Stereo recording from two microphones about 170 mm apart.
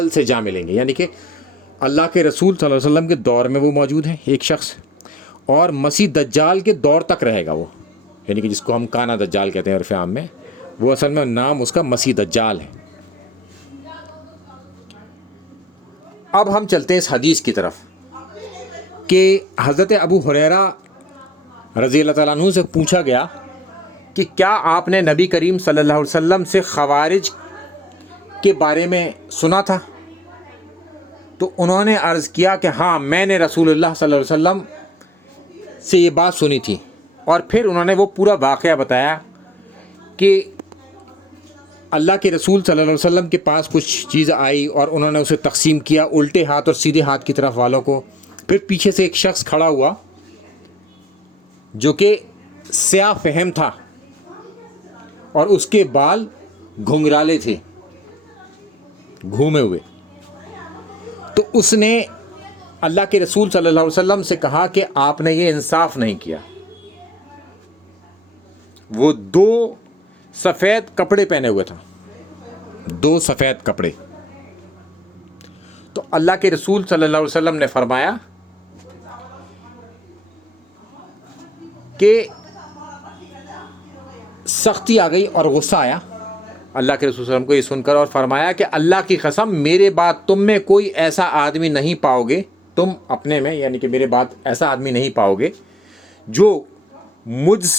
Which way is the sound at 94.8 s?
15° left (ahead or behind).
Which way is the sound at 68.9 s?
10° left (ahead or behind).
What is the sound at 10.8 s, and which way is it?
Speech, 60° left (ahead or behind).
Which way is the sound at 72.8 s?
55° left (ahead or behind).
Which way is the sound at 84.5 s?
40° left (ahead or behind).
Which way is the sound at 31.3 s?
20° left (ahead or behind).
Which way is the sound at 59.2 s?
45° left (ahead or behind).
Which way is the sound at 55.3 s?
40° left (ahead or behind).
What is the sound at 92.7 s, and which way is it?
Speech, 25° left (ahead or behind).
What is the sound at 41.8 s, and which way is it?
Speech, 45° left (ahead or behind).